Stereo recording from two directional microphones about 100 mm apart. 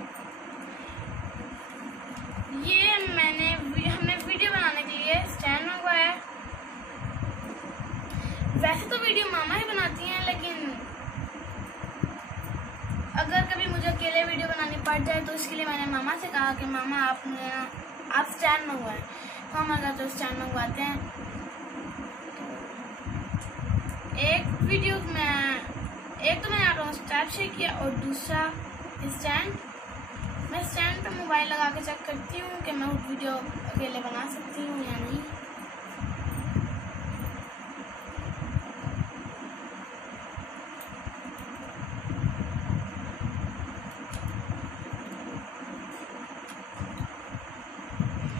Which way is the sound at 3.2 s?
20° left (ahead or behind).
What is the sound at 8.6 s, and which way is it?
A woman's voice, 20° left (ahead or behind).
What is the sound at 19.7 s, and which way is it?
A woman's voice, 15° left (ahead or behind).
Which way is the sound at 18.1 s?
15° left (ahead or behind).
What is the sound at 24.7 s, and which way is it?
A woman's voice, 5° left (ahead or behind).